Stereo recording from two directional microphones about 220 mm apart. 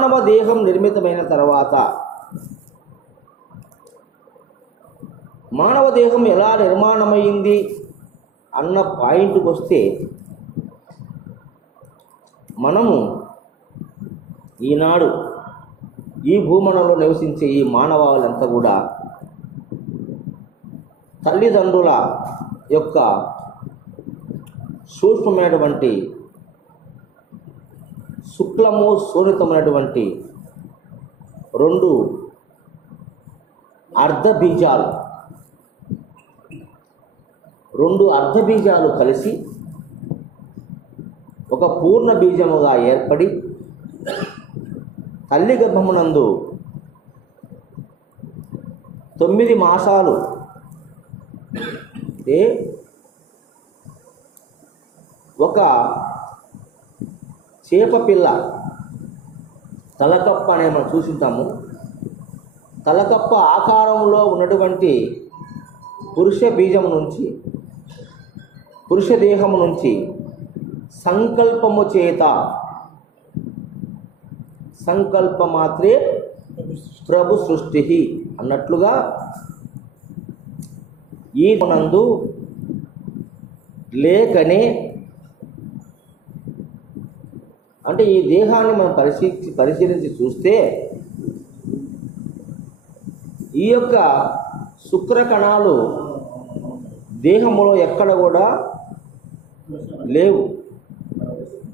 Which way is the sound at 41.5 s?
30° left (ahead or behind).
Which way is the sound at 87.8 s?
35° left (ahead or behind).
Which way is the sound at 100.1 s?
35° left (ahead or behind).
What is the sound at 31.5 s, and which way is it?
Speech, 35° left (ahead or behind).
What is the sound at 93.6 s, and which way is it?
Speech, 35° left (ahead or behind).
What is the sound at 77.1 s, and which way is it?
A man's voice, 30° left (ahead or behind).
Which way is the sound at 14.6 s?
35° left (ahead or behind).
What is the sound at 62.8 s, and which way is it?
A man's voice, 35° left (ahead or behind).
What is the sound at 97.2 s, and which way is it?
Speech, 35° left (ahead or behind).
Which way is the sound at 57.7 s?
35° left (ahead or behind).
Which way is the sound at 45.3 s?
30° left (ahead or behind).